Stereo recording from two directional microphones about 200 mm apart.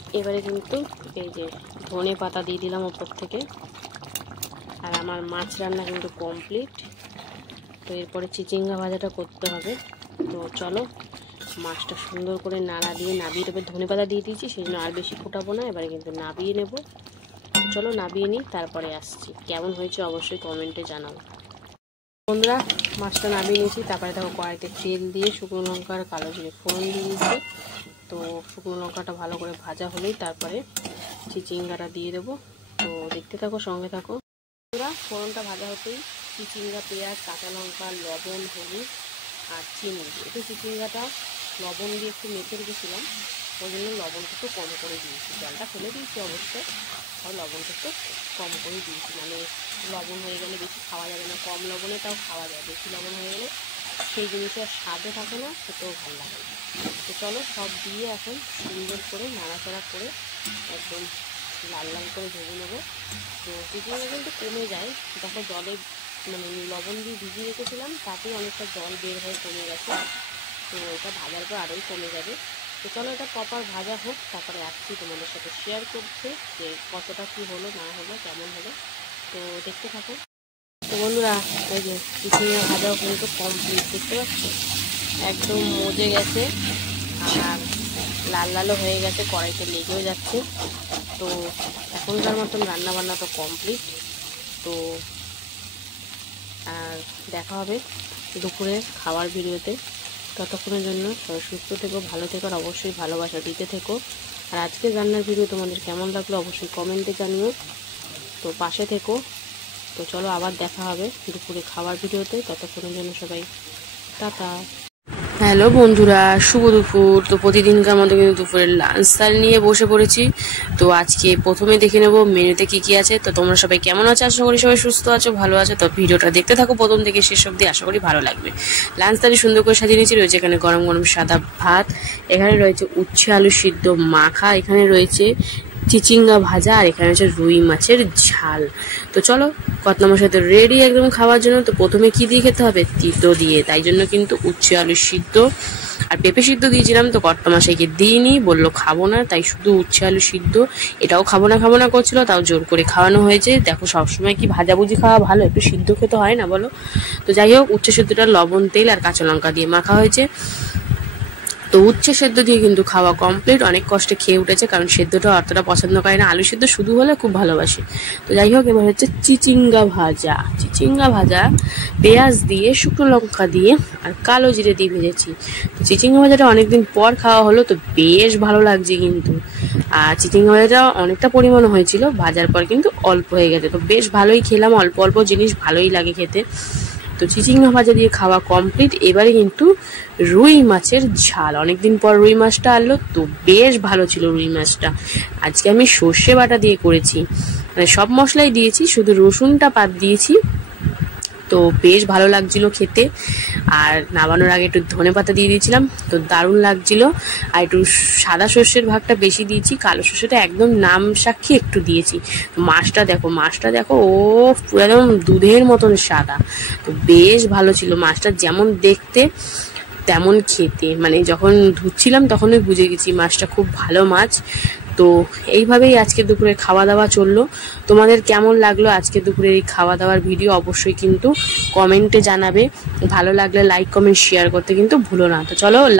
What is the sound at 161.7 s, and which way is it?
Speech, 10° right (ahead or behind).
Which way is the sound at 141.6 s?
15° right (ahead or behind).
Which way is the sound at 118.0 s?
15° right (ahead or behind).